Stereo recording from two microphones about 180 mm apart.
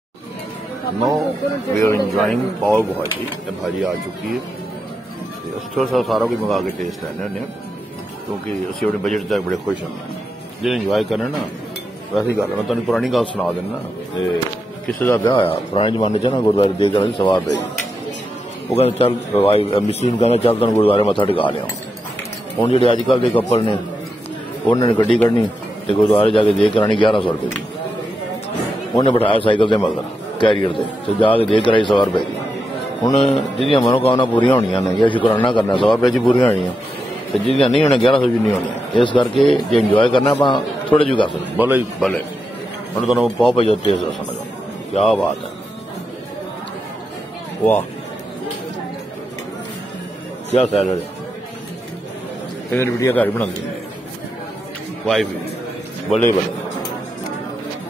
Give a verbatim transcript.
No we are enjoying पाव भाजी। भाजी आ चुकी है, थोड़ा सा सारा कुछ मंगा के टेस्ट लैने होने क्योंकि असं अपने बजट तक बड़े खुश हैं जो इंजॉय करने ना। वैसी गल मैं तुहानू पुरानी गल सुना देना, किसी का ब्याह आया पुराने जमाने च ना गुरुद्वारे देख जाने सवार पै गई। वो कहते चल मिसी कहना चल तुम गुरुद्वारे मत्था टिका लिया। हूँ जो अजकल के कपल ने उन्होंने गड्डी कढ़नी तो गुरुद्वारे जाके देख करानी ग्यारह सौ रुपये की। उन्हें बिठाया साइकिल से मगर कैरियर से जाके देख कराई सौ रुपये की। हूँ जिंदियां मनोकामना पूरियां होनियां ने या शुकराना करना सौ रुपये च पूरियां होनियां तो जिंदियां नहीं होने ग्यारह सौ च नहीं होनी। इस करके जो इंजॉय करना आप थोड़े जी कर सकते भले भले। हूँ तुहानू पाव भाजी टेस्ट दसना लगा, क्या बात है, वाह क्या सैलड है। मेरी वीडियो घर बनाती वाइफ बल्ले बल्ले।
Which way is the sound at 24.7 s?
25° left (ahead or behind).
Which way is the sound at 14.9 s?
10° left (ahead or behind).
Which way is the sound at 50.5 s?
40° left (ahead or behind).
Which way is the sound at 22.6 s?
30° left (ahead or behind).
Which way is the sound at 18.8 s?
35° left (ahead or behind).